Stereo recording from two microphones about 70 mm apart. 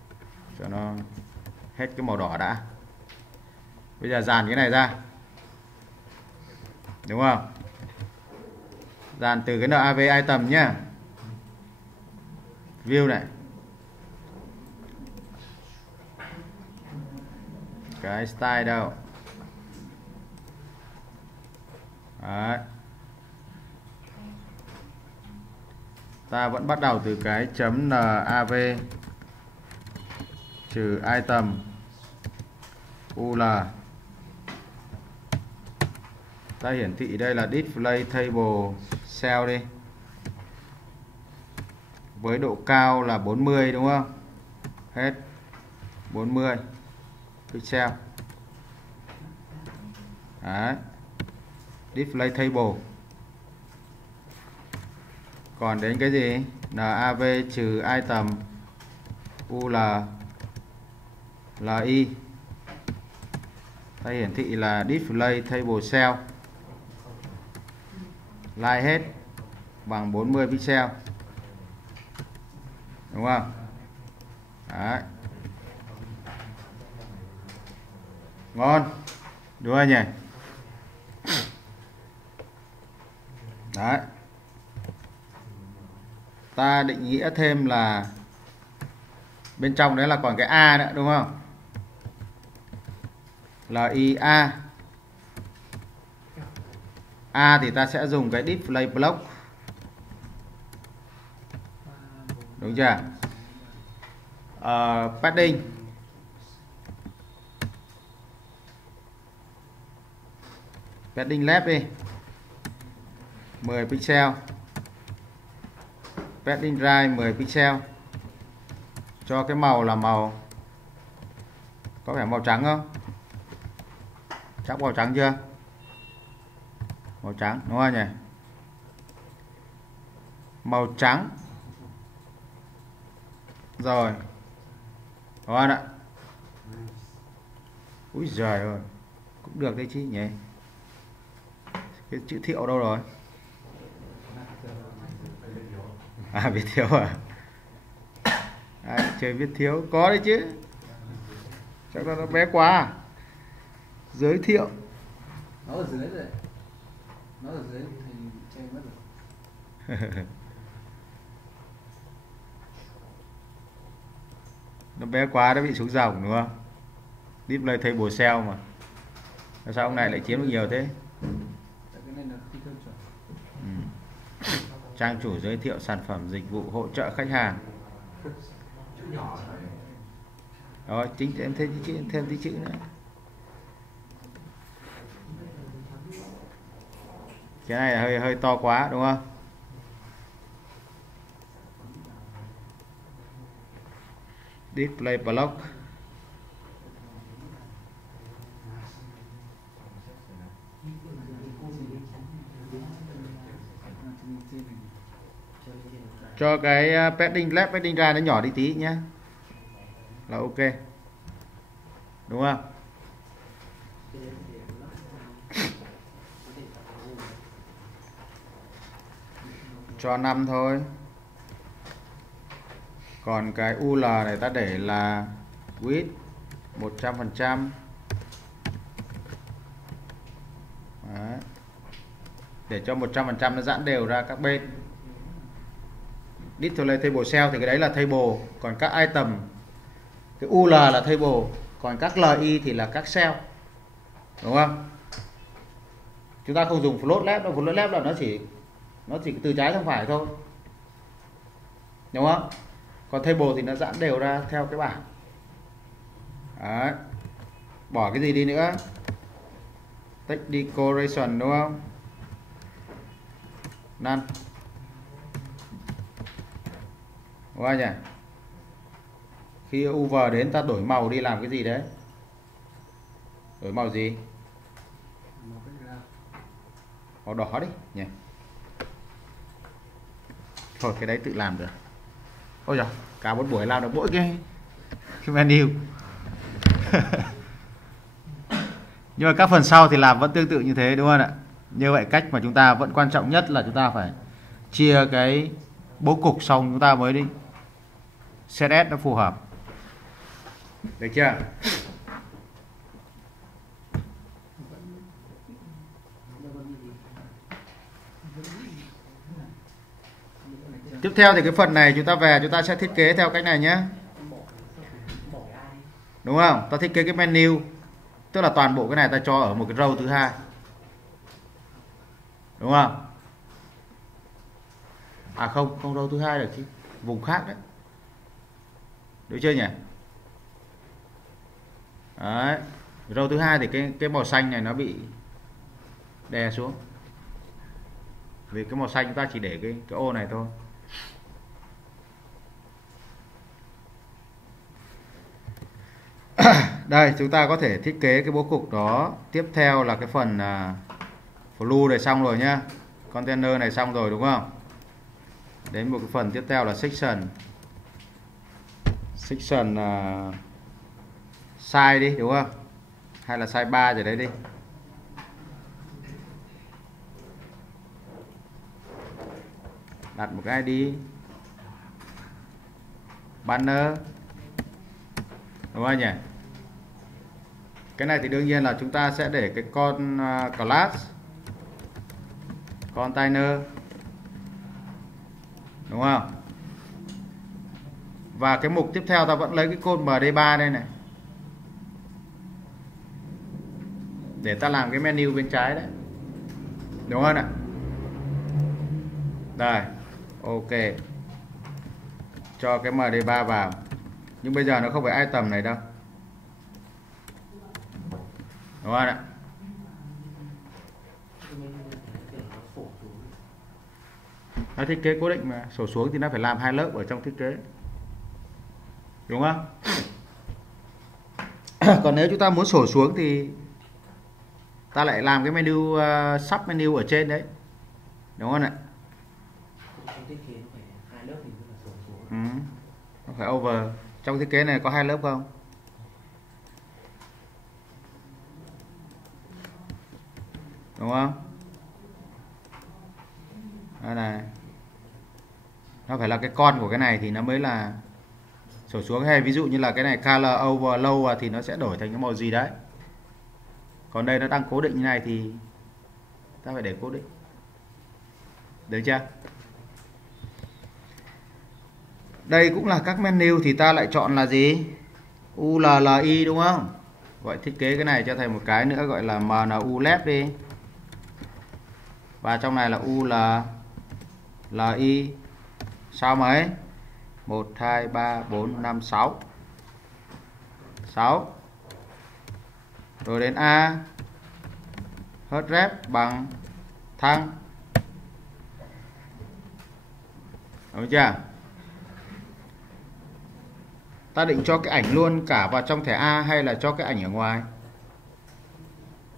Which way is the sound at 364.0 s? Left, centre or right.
Centre.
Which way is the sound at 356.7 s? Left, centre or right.
Centre.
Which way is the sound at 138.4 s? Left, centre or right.
Centre.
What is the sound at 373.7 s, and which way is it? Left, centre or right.
Speech, centre.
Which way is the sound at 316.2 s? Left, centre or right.
Centre.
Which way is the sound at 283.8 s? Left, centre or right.
Centre.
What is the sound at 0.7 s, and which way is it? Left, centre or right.
Speech, centre.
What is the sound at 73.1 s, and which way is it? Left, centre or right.
Speech, centre.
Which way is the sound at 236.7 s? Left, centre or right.
Centre.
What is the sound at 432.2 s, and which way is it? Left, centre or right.
A man's voice, centre.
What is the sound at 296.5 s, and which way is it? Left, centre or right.
Speech, centre.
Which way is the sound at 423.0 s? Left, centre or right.
Right.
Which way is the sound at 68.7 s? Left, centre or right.
Centre.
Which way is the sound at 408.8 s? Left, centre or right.
Centre.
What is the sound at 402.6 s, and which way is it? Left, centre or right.
Speech, centre.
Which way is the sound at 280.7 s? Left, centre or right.
Centre.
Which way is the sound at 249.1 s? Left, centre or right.
Right.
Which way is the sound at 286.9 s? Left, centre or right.
Centre.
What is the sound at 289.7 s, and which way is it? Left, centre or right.
Speech, centre.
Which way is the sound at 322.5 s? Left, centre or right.
Right.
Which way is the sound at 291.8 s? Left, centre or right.
Right.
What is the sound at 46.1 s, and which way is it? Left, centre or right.
Speech, centre.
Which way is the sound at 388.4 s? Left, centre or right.
Centre.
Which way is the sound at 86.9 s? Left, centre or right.
Centre.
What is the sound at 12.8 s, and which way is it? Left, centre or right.
Speech, centre.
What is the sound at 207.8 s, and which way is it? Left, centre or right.
Speech, right.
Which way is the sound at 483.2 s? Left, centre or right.
Centre.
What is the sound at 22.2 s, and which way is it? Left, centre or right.
Speech, centre.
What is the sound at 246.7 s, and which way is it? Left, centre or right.
A man's voice, right.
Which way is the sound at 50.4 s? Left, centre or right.
Centre.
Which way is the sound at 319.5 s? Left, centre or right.
Centre.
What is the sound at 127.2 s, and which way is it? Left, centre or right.
Speech, right.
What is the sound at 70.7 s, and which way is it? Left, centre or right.
A man's voice, centre.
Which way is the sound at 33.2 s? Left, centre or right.
Centre.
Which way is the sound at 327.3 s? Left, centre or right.
Centre.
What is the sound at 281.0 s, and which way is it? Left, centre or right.
Speech, centre.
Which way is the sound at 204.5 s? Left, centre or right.
Left.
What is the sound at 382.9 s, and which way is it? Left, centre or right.
Speech, centre.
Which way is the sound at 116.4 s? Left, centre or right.
Centre.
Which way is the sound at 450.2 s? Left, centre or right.
Right.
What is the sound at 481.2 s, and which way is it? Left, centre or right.
Speech, centre.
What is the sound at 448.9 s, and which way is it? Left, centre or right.
A man's voice, right.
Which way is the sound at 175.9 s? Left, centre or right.
Centre.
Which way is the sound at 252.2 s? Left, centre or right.
Right.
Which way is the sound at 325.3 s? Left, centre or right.
Right.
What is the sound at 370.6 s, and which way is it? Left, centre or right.
Speech, centre.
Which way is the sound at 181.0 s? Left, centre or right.
Centre.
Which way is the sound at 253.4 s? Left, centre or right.
Right.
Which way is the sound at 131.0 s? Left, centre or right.
Right.